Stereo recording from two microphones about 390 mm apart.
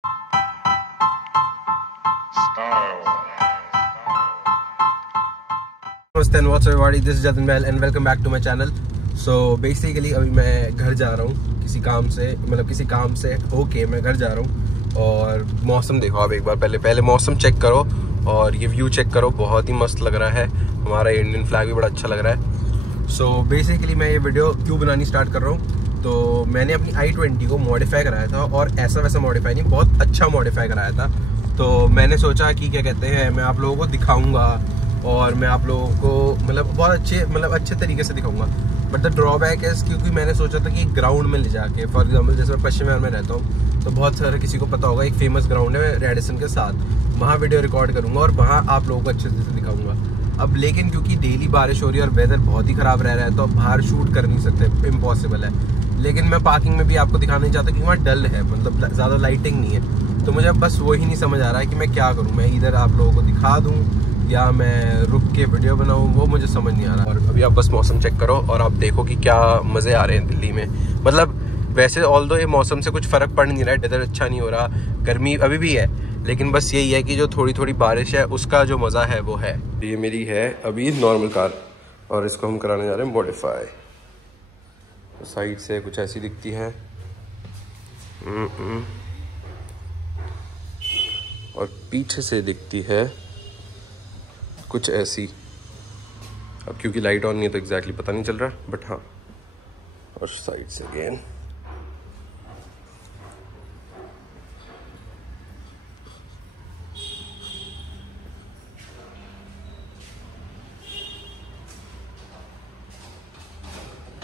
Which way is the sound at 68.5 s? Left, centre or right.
Centre.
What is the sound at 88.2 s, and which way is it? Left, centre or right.
Speech, centre.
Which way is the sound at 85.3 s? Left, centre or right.
Centre.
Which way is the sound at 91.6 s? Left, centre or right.
Centre.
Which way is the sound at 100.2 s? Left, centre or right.
Centre.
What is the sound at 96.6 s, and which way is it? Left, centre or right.
Speech, centre.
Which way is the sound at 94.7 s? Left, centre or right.
Centre.